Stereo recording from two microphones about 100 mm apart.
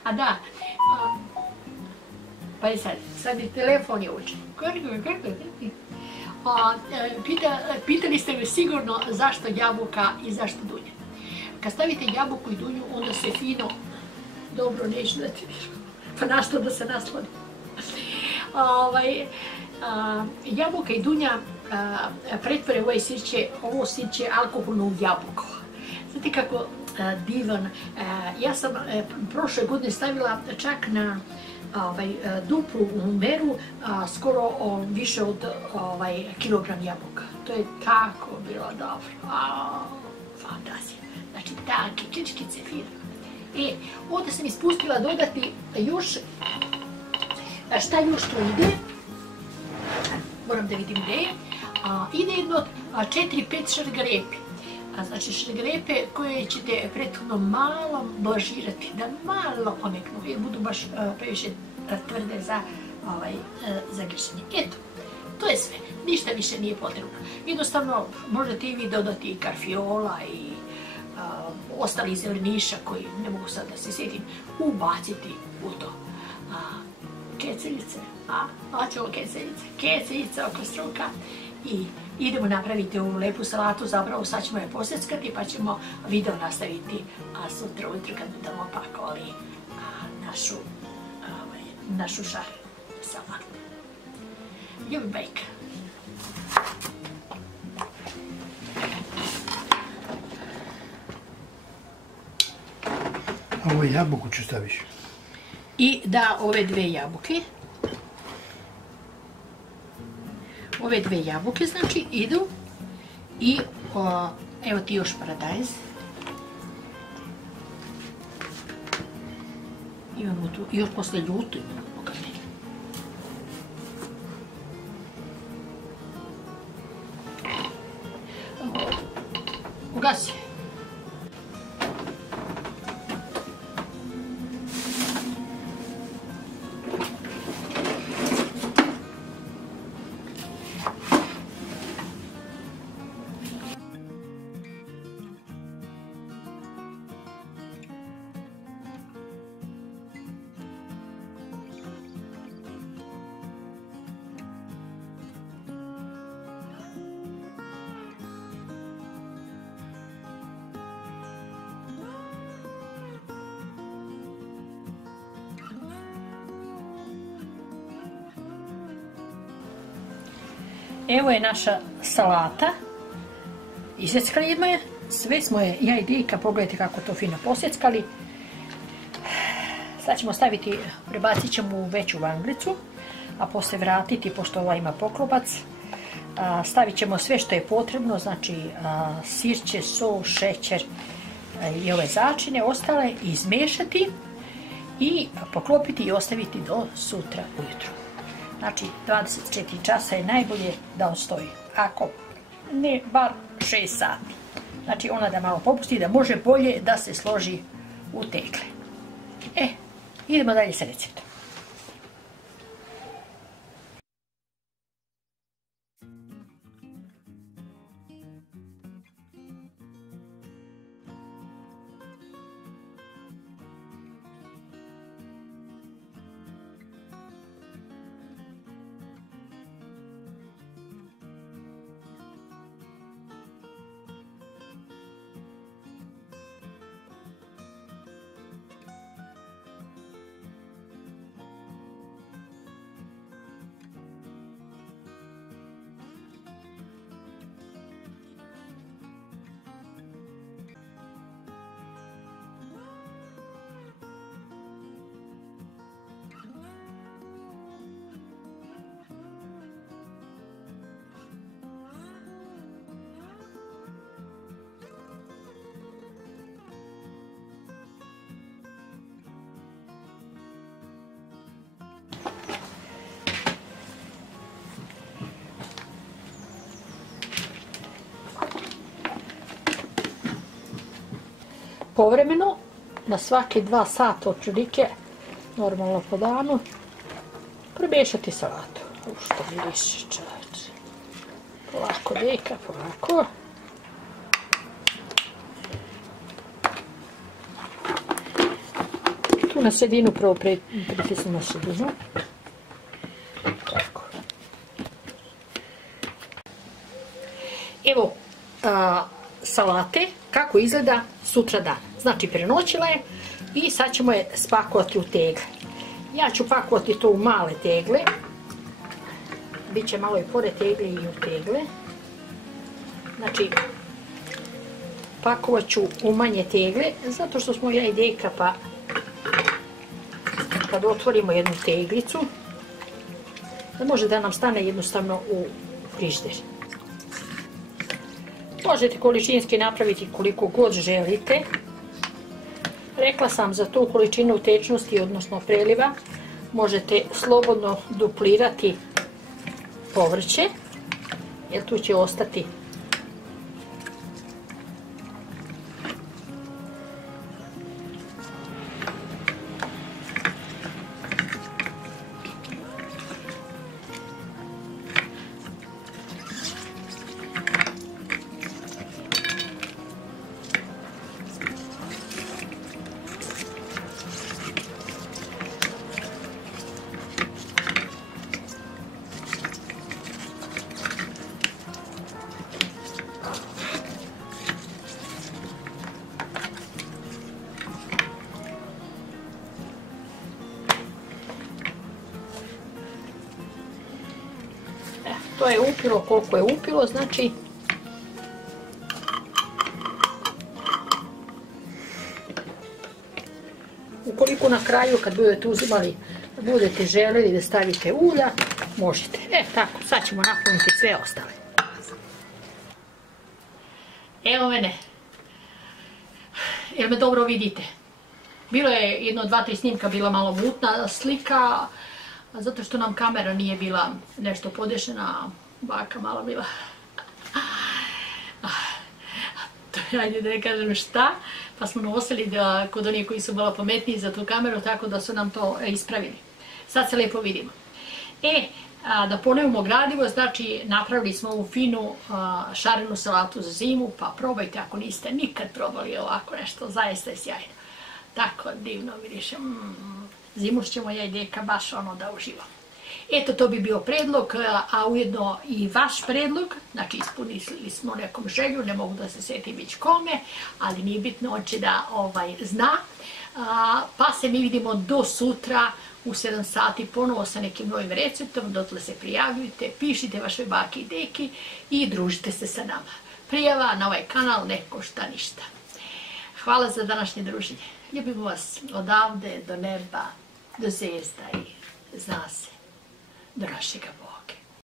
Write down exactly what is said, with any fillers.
А да, pa sad je telefon je učin. Pitali ste me sigurno zašto jabuka i zašto dunje. Kad stavite jabuku i dunju, onda se fino, dobro, neću da ti vidim, pa našto da se nasloni. Jabuka i dunja pretvore ovo sirće, ovo sirće alkoholnog jabuka. Znate kako divan, ja sam prošle godine stavila čak na duplu meru skoro više od kilogram jabuka. To je tako bilo dobro, fantazija. Znači takve čičkice fine. E, ovdje sam ispustila dodati još, šta još tu ide, moram da vidim gdje je, ide jedno četiri pet šargarepi. Znači šargarepe koje ćete prethodno malo blažirati, da malo pomeknu, jer budu baš previše tvrde za gršenje. Eto, to je sve, ništa više nije potrebno. Jednostavno možete i vi dodati i karfiola i ostali zeleniša koji ne mogu sad da se sjetim, ubaciti u to. Keceljice, a, hoćemo keceljice, keceljice oko struka i idemo napraviti ovu lepu salatu, zapravo sad ćemo je poseckati pa ćemo video nastaviti sutra ujutro kad budemo pakovali našu šar salatu. Ljubi bajka. Ovo jabuku ću staviš. I da, ove dve jabuke. Ove dve jabuke, znači, idu. I, evo ti još paradajz. Imamo tu, još posle ljutu imamo pokazati. Ugasi. Evo je naša salata. Iseckali smo je. Sve smo je, ja i Dijka, pogledajte kako to fino posjeckali. Sad ćemo staviti, prebacit ćemo u veću vanglicu, a posle vratiti, pošto ova ima poklopac, stavit ćemo sve što je potrebno, znači sirće, sol, šećer i ove začine, ostale izmešati i poklopiti i ostaviti do sutra ujutro. Znači, dvadeset četiri časa je najbolje da on stoji. Ako ne, bar šest sati. Znači, ona da malo popusti, da može bolje da se složi u tekle. E, idemo dalje sa receptom. Povremeno, na svake dva sata otprilike, normalno po danu, premešati salatu. U što miriši, čovječe. Polako deka, polako. Tu na sredinu prvo pritisnu na sredinu. Tako. Evo, a, salate, kako izgleda sutra dan. Znači, prenoćila je i sad ćemo je spakovati u tegle. Ja ću pakovati to u male tegle. Biće malo i pored tegle i u tegle. Znači, pakovat ću u manje tegle, zato što smo ja i deka, pa kad otvorimo jednu teglicu, da može da nam stane jednostavno u frižider. Možete količinski napraviti koliko god želite. Rekla sam za tu količinu tečnosti, odnosno preliva, možete slobodno duplirati povrće, jer tu će ostati to je upilo koliko je upilo, znači ukoliko na kraju kad budete uzimali, budete želeli da stavite ulja, možete. E tako, sad ćemo napuniti sve ostale. Evo mene, jel me dobro vidite? Bilo je jedno, dva, tri snimka bila malo mutna slika, zato što nam kamera nije bila nešto podešena, baka mala bila. Ajde da ne kažem šta, pa smo nosili da, kod onih koji su malo pametniji za tu kameru, tako da su nam to ispravili. Sad se lepo vidimo. E, a, da ponovimo gradivo, znači napravili smo ovu finu a, šarenu salatu za zimu, pa probajte ako niste nikad probali ovako nešto, zaista je sjajno. Tako divno miriše. Mm. Zimuš ćemo ja i deka baš ono da uživamo. Eto, to bi bio predlog, a ujedno i vaš predlog. Znači, ispunili smo nekom želju, ne mogu da se setim već kome, ali nije bitno, on će da ovaj, zna. A, pa se mi vidimo do sutra u sedam sati ponovo sa nekim novim receptom. Dotle se prijavljujte, pišite vaše bake i deki i družite se sa nama. Prijava na ovaj kanal ne košta ništa. Hvala za današnje druženje. Ljubimo vas odavde do neba, do zvijezda i zna se, do našega Boga.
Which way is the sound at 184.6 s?
20° right (ahead or behind).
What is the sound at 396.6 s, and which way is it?
Speech, 10° right (ahead or behind).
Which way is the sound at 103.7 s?
25° right (ahead or behind).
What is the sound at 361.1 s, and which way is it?
Music, 5° right (ahead or behind).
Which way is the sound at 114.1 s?
5° right (ahead or behind).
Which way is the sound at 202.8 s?
25° right (ahead or behind).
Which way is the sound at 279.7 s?
5° right (ahead or behind).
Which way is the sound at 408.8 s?
20° right (ahead or behind).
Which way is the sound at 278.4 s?
5° right (ahead or behind).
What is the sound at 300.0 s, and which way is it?
Speech, 15° left (ahead or behind).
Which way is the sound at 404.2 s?
20° right (ahead or behind).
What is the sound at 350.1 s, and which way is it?
A woman's voice, 25° right (ahead or behind).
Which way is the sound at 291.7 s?
Centre (ahead or behind).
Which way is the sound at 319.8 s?
20° right (ahead or behind).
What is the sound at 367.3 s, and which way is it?
Music, centre (ahead or behind).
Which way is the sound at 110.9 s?
5° right (ahead or behind).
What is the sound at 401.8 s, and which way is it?
Music, 30° right (ahead or behind).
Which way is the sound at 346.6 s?
20° right (ahead or behind).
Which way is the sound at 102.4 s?
Centre (ahead or behind).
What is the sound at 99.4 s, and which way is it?
Chopping, 20° right (ahead or behind).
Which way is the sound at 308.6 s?
25° right (ahead or behind).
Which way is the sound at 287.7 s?
5° left (ahead or behind).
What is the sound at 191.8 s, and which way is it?
Speech, 20° right (ahead or behind).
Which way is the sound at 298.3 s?
15° left (ahead or behind).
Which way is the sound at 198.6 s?
25° right (ahead or behind).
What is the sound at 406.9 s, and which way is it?
Speech, 20° right (ahead or behind).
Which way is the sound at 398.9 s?
Centre (ahead or behind).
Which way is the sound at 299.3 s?
15° left (ahead or behind).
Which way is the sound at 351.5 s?
20° right (ahead or behind).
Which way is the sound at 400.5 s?
Centre (ahead or behind).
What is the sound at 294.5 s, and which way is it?
Finger snapping, 5° right (ahead or behind).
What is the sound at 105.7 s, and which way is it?
A woman's voice, 5° right (ahead or behind).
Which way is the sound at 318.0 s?
5° right (ahead or behind).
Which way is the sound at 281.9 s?
5° left (ahead or behind).